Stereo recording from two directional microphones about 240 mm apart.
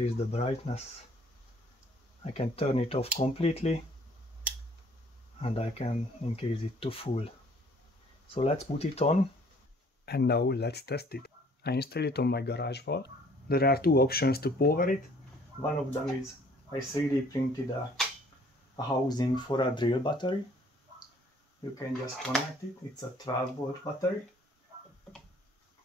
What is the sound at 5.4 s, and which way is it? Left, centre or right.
Speech, left.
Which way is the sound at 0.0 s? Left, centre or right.
Left.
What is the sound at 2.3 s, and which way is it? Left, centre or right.
Speech, left.